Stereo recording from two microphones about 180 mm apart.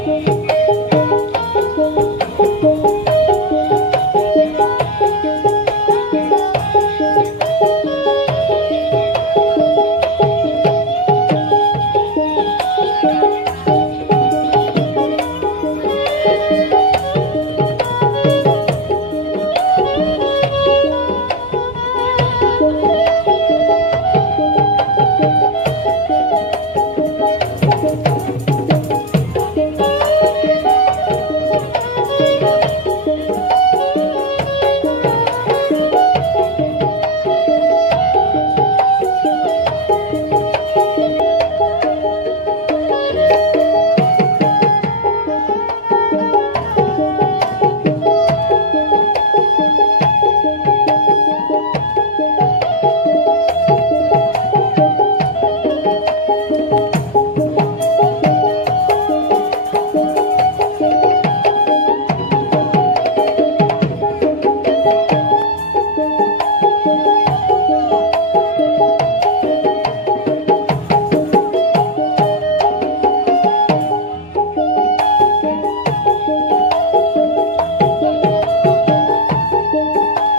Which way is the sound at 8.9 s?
45° left (ahead or behind).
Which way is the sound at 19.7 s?
35° left (ahead or behind).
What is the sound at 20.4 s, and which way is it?
Music, 40° left (ahead or behind).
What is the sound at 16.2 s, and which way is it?
Music, 35° left (ahead or behind).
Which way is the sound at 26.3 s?
40° left (ahead or behind).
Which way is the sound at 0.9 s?
40° left (ahead or behind).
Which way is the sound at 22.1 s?
45° left (ahead or behind).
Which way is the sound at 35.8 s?
25° left (ahead or behind).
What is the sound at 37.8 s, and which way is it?
Music, 50° left (ahead or behind).